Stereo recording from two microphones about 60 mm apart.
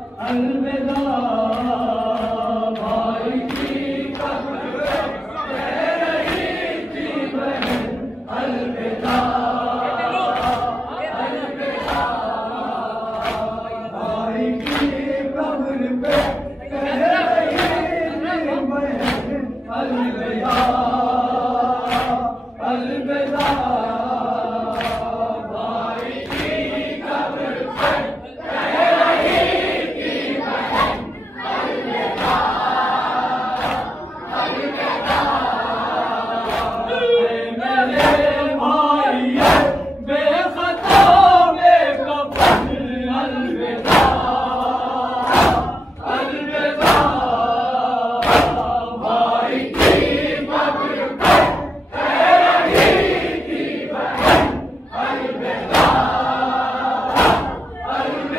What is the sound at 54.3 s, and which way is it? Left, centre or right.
Battle cry, centre.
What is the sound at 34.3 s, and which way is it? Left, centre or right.
Battle cry, left.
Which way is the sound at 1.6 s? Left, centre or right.
Centre.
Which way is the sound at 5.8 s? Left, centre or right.
Centre.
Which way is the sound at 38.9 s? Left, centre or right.
Centre.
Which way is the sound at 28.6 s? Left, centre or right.
Centre.